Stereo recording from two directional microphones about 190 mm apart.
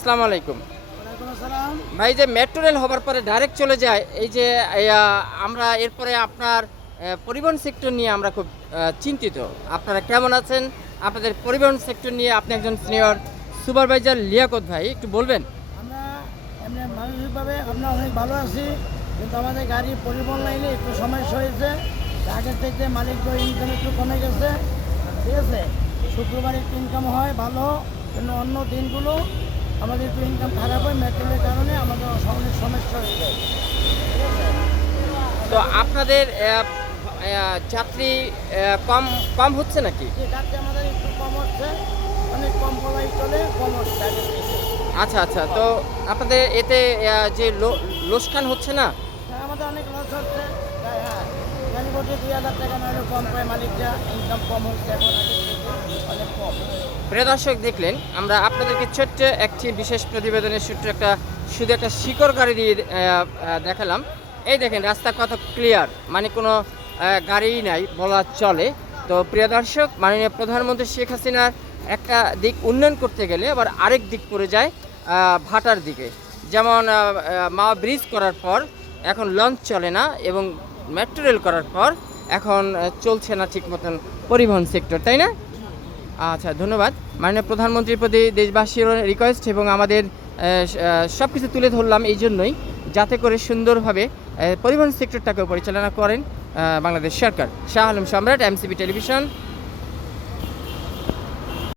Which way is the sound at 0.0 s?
10° right (ahead or behind).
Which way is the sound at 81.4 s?
10° right (ahead or behind).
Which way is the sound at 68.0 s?
25° right (ahead or behind).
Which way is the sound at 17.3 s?
5° right (ahead or behind).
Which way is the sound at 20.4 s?
5° right (ahead or behind).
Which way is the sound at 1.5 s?
10° right (ahead or behind).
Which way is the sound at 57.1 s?
15° right (ahead or behind).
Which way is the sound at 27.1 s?
5° right (ahead or behind).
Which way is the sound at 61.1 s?
20° right (ahead or behind).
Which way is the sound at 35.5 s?
10° right (ahead or behind).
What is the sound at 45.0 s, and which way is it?
Speech, 10° right (ahead or behind).